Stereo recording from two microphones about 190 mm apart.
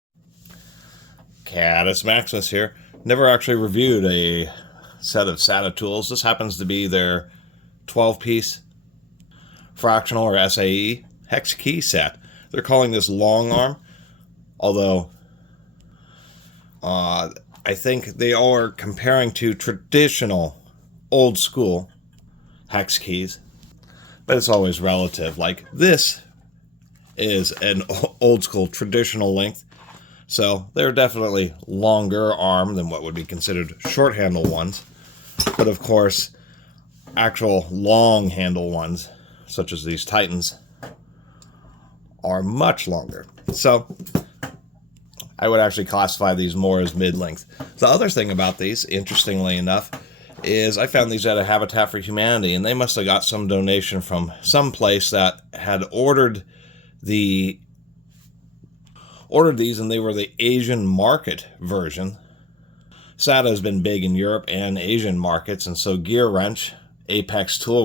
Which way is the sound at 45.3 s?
25° left (ahead or behind).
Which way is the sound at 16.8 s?
40° left (ahead or behind).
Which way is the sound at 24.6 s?
30° left (ahead or behind).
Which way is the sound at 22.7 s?
30° left (ahead or behind).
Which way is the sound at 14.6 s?
30° left (ahead or behind).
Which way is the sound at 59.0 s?
30° left (ahead or behind).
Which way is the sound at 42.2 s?
20° left (ahead or behind).